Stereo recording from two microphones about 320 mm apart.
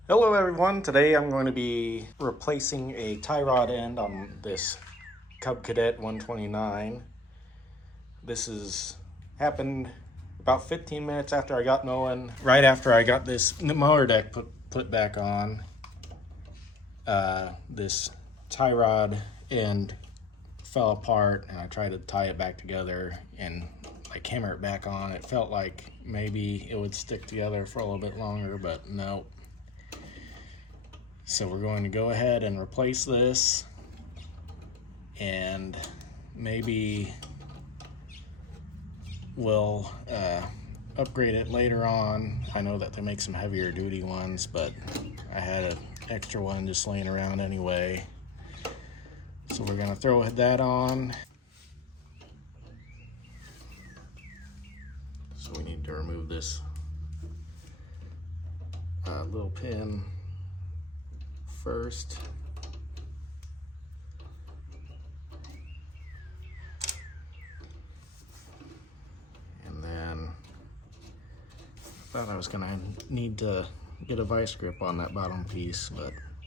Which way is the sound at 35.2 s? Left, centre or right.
Left.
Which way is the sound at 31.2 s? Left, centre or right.
Centre.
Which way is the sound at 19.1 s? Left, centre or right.
Centre.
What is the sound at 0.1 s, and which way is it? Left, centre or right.
Speech, centre.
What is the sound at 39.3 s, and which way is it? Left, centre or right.
Speech, centre.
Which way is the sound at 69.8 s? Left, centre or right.
Left.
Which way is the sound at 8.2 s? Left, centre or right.
Centre.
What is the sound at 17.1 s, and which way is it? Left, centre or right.
Speech, centre.